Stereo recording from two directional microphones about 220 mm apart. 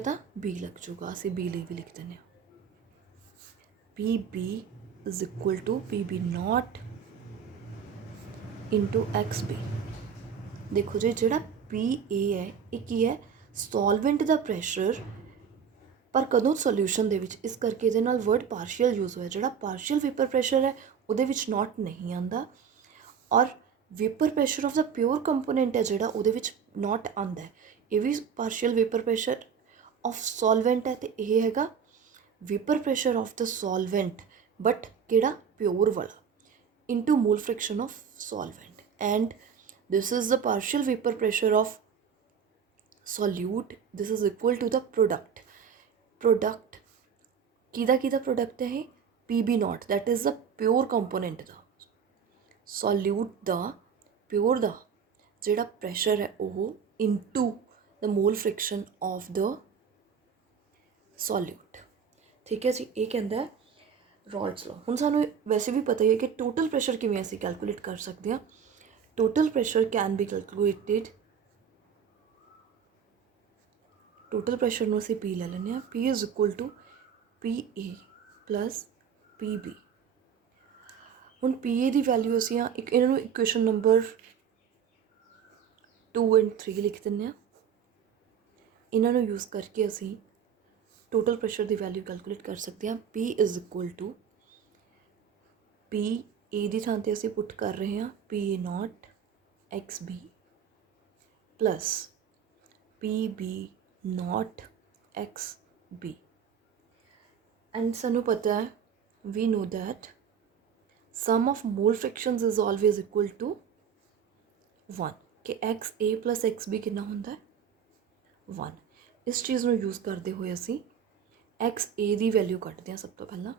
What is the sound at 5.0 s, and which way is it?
Speech, 45° right (ahead or behind).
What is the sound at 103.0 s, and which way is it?
Speech, 40° right (ahead or behind).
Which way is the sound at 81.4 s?
35° right (ahead or behind).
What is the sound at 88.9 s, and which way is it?
Speech, 40° right (ahead or behind).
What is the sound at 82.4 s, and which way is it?
Speech, 35° right (ahead or behind).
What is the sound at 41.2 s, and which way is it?
Speech, 40° right (ahead or behind).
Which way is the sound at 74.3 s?
40° right (ahead or behind).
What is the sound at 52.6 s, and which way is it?
Speech, 40° right (ahead or behind).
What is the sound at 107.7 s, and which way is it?
Speech, 30° right (ahead or behind).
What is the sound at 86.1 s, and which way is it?
Speech, 40° right (ahead or behind).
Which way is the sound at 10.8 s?
35° right (ahead or behind).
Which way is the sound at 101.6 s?
40° right (ahead or behind).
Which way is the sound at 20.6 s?
35° right (ahead or behind).